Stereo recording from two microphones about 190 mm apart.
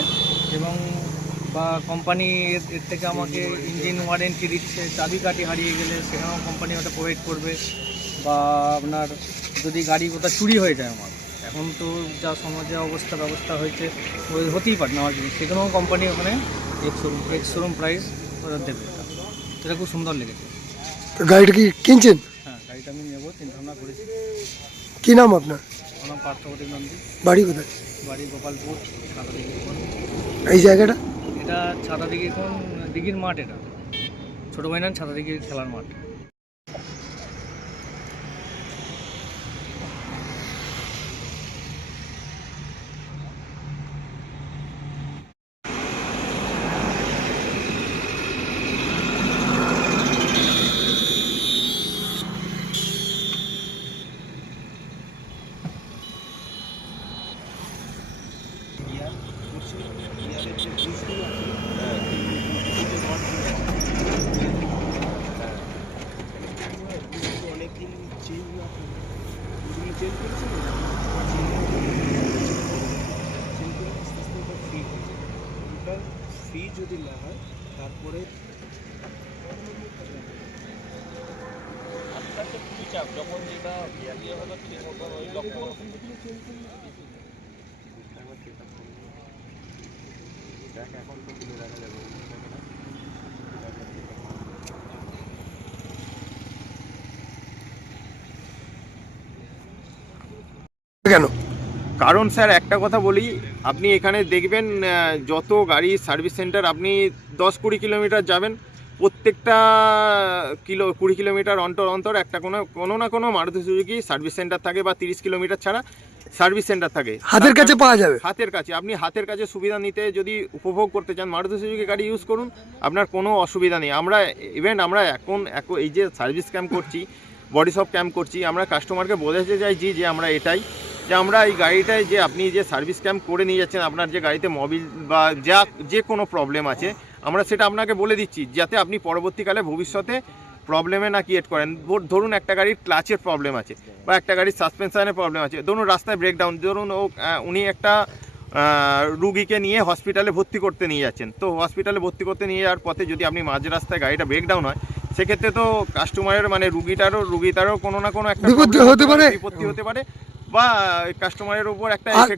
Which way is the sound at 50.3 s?
50° right (ahead or behind).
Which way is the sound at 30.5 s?
Centre (ahead or behind).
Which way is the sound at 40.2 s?
20° left (ahead or behind).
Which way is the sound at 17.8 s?
15° left (ahead or behind).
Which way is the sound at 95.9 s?
40° left (ahead or behind).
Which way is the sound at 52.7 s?
50° right (ahead or behind).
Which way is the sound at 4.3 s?
60° left (ahead or behind).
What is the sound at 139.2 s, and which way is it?
Speech, 5° left (ahead or behind).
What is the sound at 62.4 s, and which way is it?
Vehicle, 40° left (ahead or behind).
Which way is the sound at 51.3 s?
35° left (ahead or behind).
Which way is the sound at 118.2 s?
5° left (ahead or behind).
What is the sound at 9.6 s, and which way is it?
Speech, 65° left (ahead or behind).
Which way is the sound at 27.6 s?
65° left (ahead or behind).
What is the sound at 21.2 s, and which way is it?
Speech, centre (ahead or behind).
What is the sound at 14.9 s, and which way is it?
Speech, 60° left (ahead or behind).